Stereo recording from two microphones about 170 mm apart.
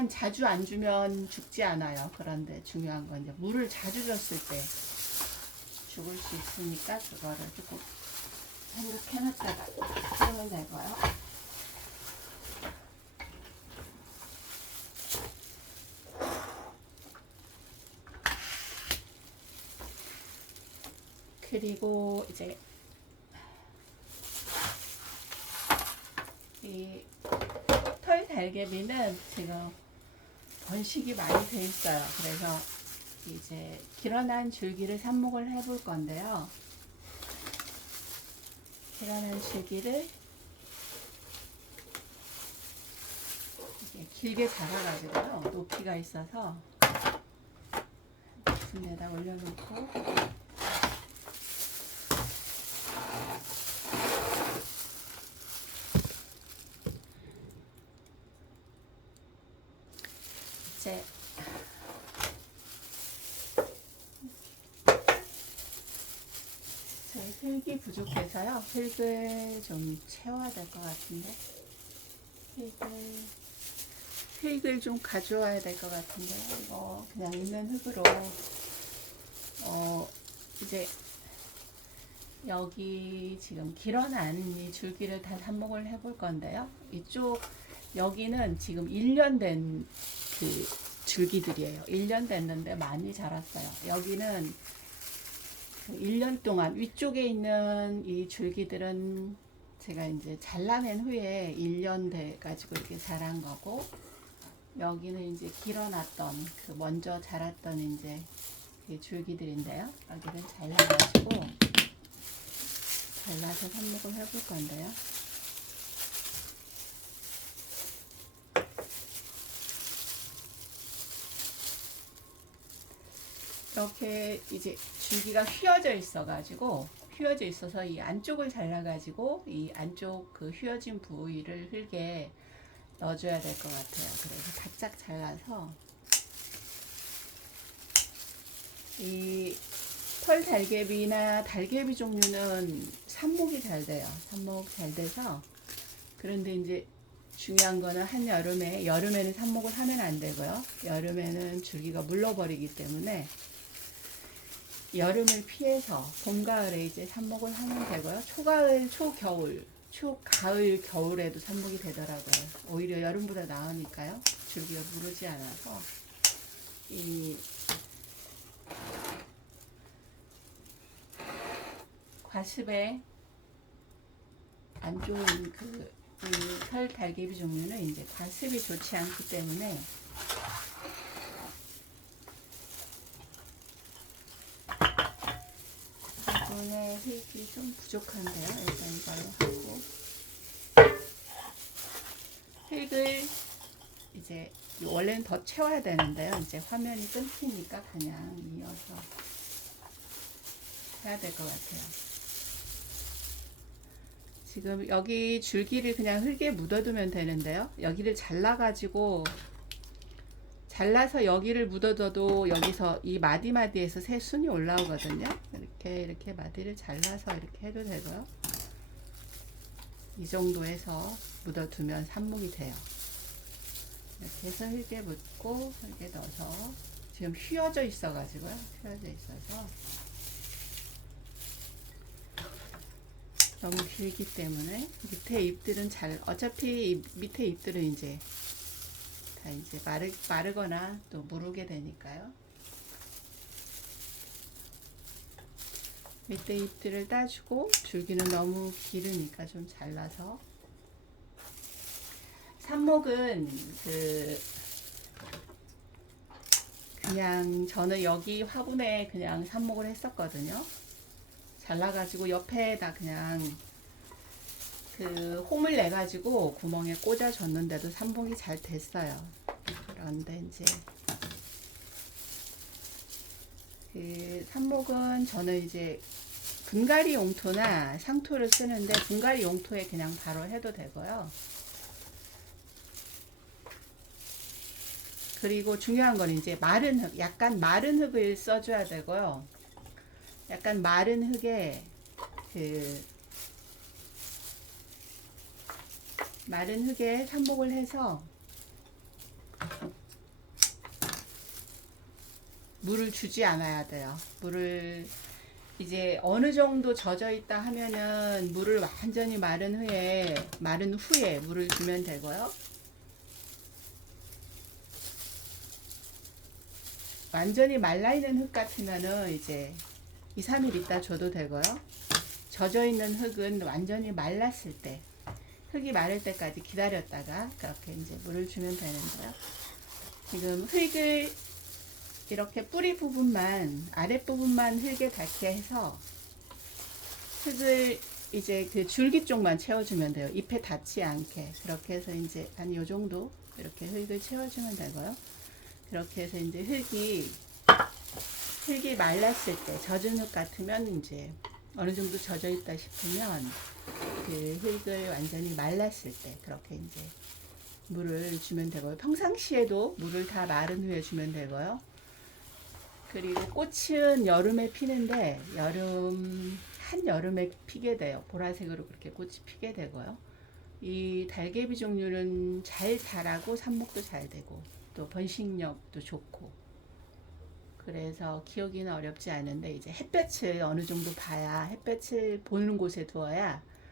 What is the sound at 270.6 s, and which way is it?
Speech, 75° right (ahead or behind).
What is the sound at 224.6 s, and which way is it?
Speech, 65° right (ahead or behind).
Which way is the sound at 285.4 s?
80° right.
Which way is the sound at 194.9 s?
65° right (ahead or behind).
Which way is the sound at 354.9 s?
70° right (ahead or behind).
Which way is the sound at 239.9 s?
75° right (ahead or behind).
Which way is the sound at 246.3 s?
85° right.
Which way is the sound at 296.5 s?
90° right.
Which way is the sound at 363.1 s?
65° right (ahead or behind).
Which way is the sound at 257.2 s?
75° right (ahead or behind).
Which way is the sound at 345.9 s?
65° right (ahead or behind).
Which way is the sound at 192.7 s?
60° right (ahead or behind).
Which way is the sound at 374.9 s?
65° right (ahead or behind).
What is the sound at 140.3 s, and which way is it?
Speech, 65° right (ahead or behind).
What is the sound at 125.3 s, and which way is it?
A woman's voice, 65° right (ahead or behind).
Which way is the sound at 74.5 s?
80° right.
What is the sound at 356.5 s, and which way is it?
Speech, 90° right.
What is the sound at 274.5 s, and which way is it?
Speech, 75° right (ahead or behind).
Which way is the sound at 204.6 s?
70° right (ahead or behind).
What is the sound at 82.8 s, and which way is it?
Speech, 60° right (ahead or behind).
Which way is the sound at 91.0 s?
75° right (ahead or behind).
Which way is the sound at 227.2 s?
65° right (ahead or behind).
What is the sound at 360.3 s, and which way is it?
A woman's voice, 75° right (ahead or behind).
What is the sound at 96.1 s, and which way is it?
Speech, 60° right (ahead or behind).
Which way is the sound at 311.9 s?
75° right (ahead or behind).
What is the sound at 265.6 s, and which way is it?
Speech, 75° right (ahead or behind).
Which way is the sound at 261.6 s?
70° right (ahead or behind).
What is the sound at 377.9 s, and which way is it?
A woman's voice, 70° right (ahead or behind).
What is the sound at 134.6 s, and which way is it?
Speech, 65° right (ahead or behind).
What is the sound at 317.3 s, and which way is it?
Speech, 70° right (ahead or behind).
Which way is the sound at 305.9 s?
80° right.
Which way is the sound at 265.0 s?
85° right.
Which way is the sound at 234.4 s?
75° right (ahead or behind).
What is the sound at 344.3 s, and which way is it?
Speech, 70° right (ahead or behind).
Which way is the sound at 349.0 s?
90° right.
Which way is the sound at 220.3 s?
70° right (ahead or behind).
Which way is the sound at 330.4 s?
65° right (ahead or behind).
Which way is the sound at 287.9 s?
70° right (ahead or behind).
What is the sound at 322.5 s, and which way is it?
Speech, 75° right (ahead or behind).